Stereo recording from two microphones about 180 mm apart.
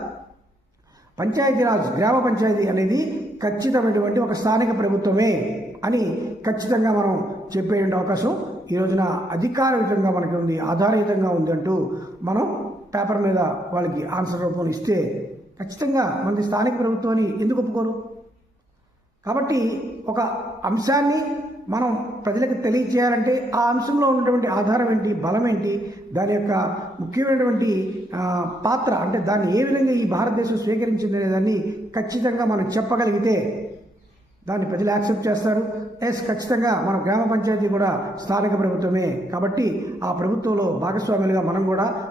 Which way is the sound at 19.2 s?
20° right (ahead or behind).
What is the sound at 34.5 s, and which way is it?
A man's voice, 15° right (ahead or behind).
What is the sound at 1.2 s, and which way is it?
A man's voice, 20° right (ahead or behind).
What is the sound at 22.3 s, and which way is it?
A woman's voice, 20° right (ahead or behind).